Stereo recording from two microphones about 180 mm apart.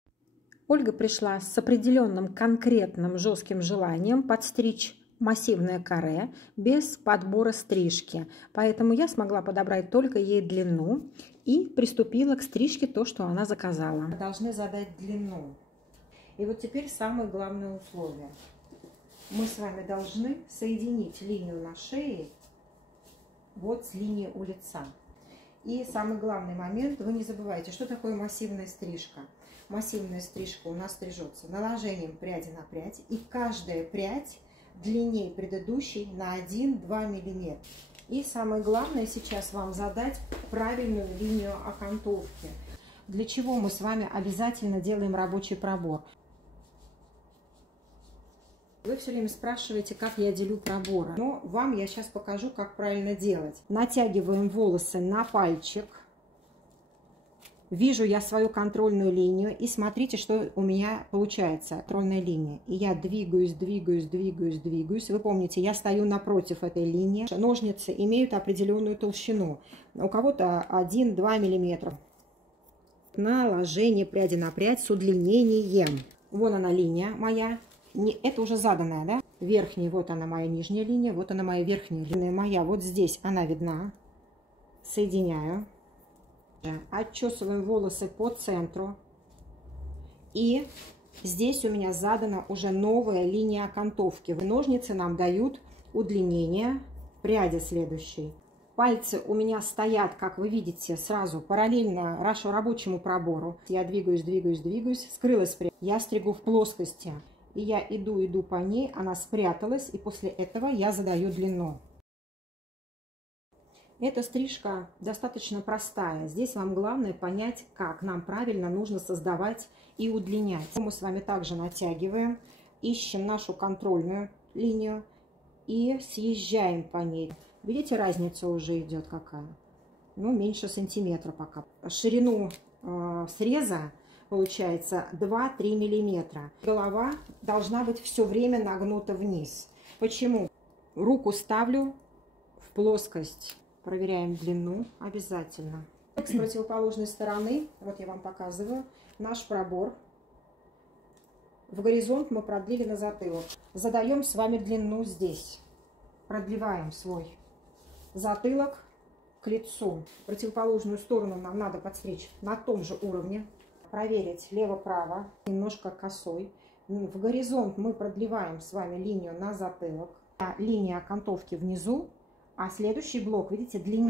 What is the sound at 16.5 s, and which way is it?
Speech, 20° right (ahead or behind).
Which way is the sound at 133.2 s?
25° right (ahead or behind).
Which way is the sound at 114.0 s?
30° right (ahead or behind).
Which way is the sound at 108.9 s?
25° right (ahead or behind).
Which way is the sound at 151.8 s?
25° right (ahead or behind).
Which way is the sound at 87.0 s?
30° right (ahead or behind).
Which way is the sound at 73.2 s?
40° right (ahead or behind).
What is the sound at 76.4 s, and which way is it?
A woman's voice, 25° right (ahead or behind).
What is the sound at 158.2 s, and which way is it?
A woman's voice, 25° right (ahead or behind).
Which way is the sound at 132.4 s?
10° right (ahead or behind).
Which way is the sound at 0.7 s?
15° left (ahead or behind).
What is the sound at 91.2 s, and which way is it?
A woman's voice, 35° right (ahead or behind).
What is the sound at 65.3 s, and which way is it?
Speech, 35° right (ahead or behind).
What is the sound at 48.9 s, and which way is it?
Speech, 20° right (ahead or behind).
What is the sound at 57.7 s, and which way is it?
Speech, 30° right (ahead or behind).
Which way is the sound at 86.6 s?
35° right (ahead or behind).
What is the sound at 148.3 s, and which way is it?
A woman's voice, 25° right (ahead or behind).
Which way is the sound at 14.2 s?
25° right (ahead or behind).